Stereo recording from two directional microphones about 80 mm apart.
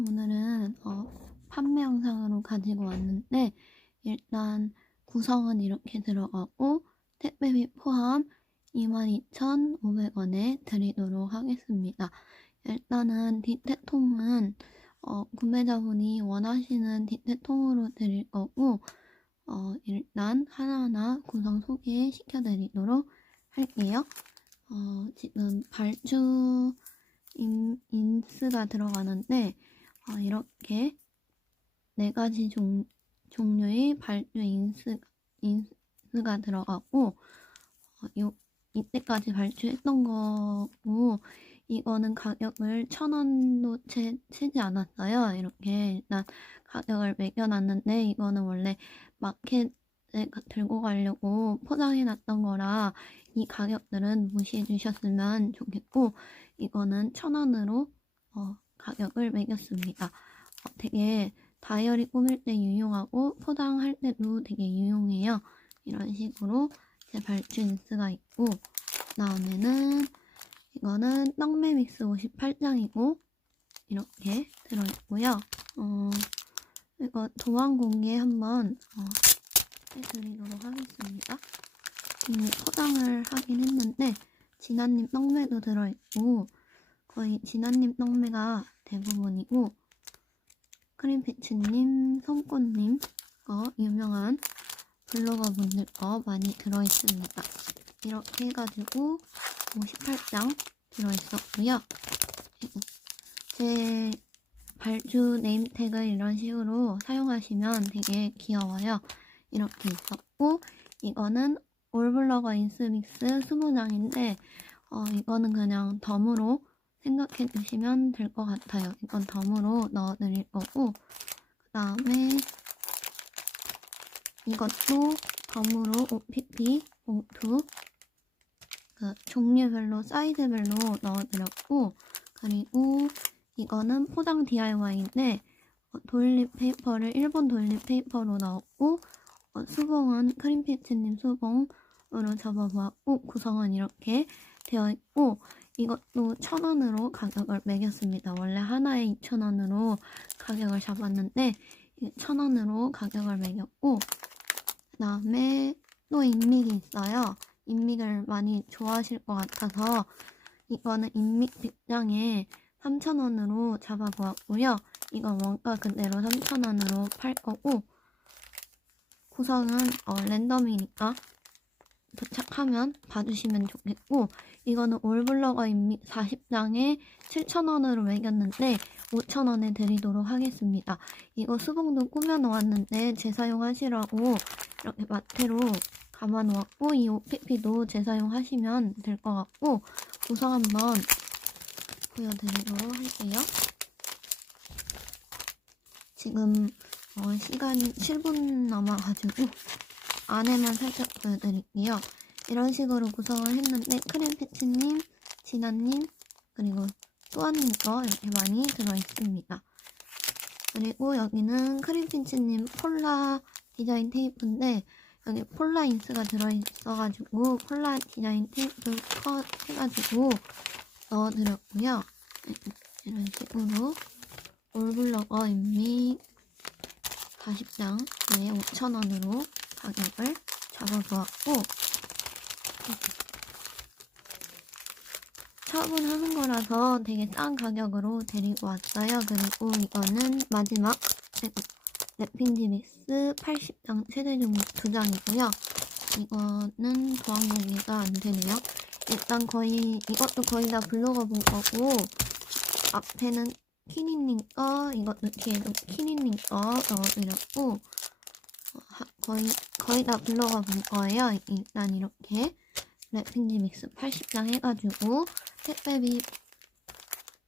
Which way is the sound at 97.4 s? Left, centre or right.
Left.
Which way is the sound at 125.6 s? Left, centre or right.
Centre.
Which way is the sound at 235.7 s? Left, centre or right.
Centre.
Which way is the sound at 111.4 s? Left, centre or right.
Left.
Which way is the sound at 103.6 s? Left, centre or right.
Left.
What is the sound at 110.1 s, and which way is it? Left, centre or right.
Speech, left.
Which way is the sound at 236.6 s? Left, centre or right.
Left.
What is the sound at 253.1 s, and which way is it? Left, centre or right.
Speech, left.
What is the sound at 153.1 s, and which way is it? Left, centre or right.
Speech, centre.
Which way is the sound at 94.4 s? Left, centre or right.
Centre.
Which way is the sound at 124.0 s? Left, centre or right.
Left.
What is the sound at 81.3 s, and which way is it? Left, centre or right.
Speech, left.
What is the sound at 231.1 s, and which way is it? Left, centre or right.
Speech, left.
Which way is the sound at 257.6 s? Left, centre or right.
Left.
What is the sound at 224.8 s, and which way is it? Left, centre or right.
Speech, left.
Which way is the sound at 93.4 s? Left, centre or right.
Left.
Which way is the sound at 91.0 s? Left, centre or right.
Left.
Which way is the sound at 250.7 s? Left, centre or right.
Left.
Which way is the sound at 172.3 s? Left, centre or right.
Centre.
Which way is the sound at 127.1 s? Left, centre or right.
Left.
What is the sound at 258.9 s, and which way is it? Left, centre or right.
Crumpling, left.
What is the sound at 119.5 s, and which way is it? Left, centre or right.
Speech, left.